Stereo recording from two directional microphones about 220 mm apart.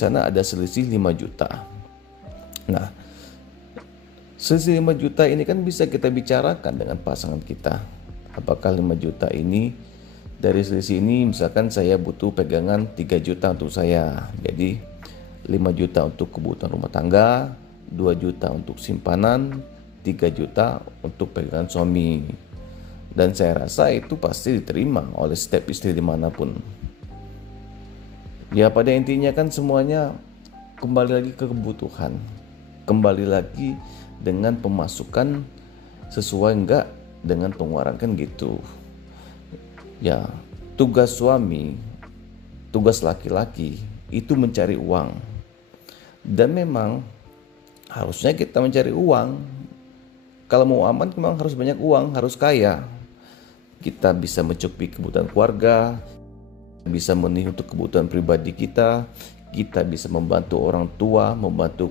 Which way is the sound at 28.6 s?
45° left (ahead or behind).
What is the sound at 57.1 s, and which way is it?
A man's voice, 45° left (ahead or behind).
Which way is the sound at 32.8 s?
45° left (ahead or behind).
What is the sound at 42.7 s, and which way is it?
A man's voice, 45° left (ahead or behind).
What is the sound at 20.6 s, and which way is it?
Speech, 45° left (ahead or behind).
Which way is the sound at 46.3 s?
45° left (ahead or behind).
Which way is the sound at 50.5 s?
45° left (ahead or behind).